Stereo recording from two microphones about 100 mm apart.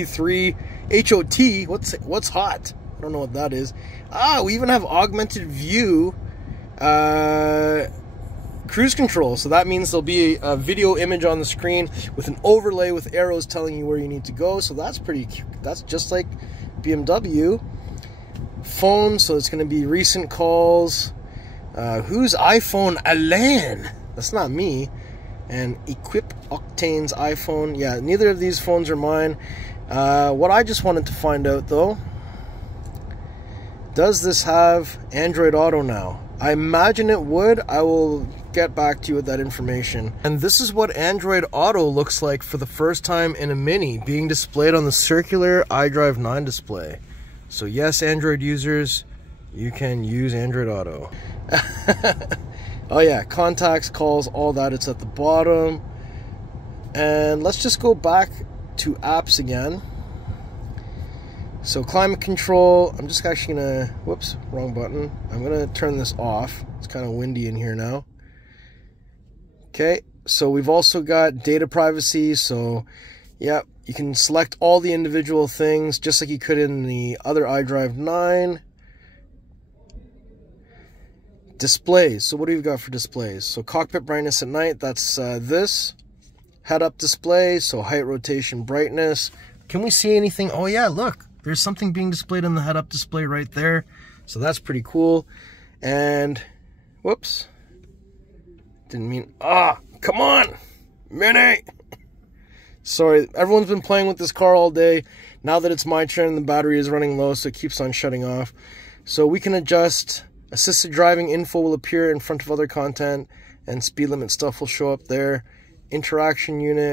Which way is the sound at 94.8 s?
55° right (ahead or behind).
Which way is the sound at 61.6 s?
45° right (ahead or behind).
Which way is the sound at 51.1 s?
50° right (ahead or behind).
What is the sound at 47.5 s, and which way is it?
Speech, 25° right (ahead or behind).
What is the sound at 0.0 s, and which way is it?
Speech, 35° right (ahead or behind).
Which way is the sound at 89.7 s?
20° right (ahead or behind).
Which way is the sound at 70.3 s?
45° right (ahead or behind).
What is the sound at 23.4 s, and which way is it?
Speech, 30° right (ahead or behind).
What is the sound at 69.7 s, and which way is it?
Speech, 40° right (ahead or behind).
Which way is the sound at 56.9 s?
50° right (ahead or behind).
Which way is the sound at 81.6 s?
40° right (ahead or behind).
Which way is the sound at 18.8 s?
40° right (ahead or behind).